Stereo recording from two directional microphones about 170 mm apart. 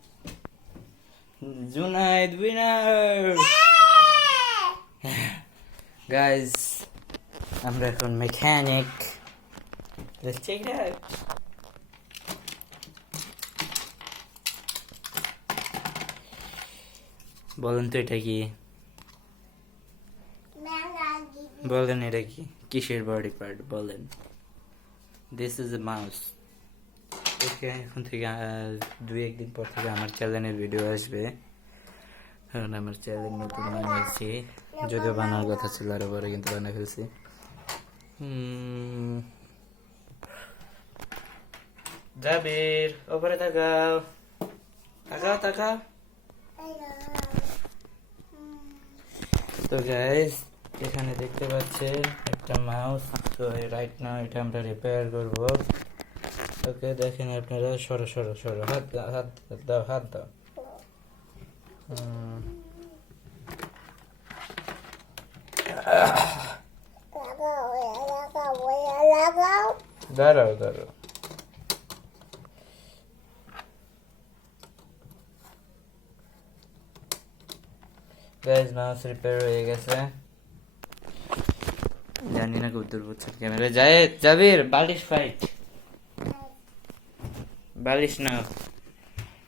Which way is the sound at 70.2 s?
20° left (ahead or behind).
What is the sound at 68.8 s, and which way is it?
Babbling, 20° left (ahead or behind).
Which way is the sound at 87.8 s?
10° left (ahead or behind).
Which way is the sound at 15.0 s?
30° left (ahead or behind).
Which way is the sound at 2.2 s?
35° left (ahead or behind).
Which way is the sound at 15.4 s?
35° left (ahead or behind).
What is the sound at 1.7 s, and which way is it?
Speech, 25° left (ahead or behind).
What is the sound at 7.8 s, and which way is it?
Speech, 15° left (ahead or behind).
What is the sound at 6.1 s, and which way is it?
Speech, 55° left (ahead or behind).